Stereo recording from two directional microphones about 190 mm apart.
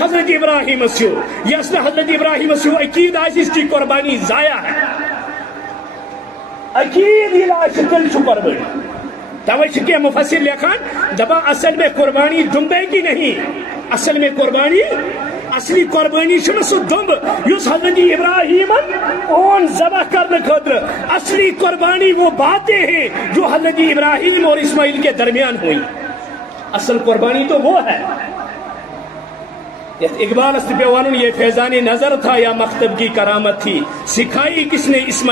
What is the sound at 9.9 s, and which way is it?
A man's voice, 60° left (ahead or behind).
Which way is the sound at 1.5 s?
60° left (ahead or behind).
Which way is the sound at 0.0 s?
60° left (ahead or behind).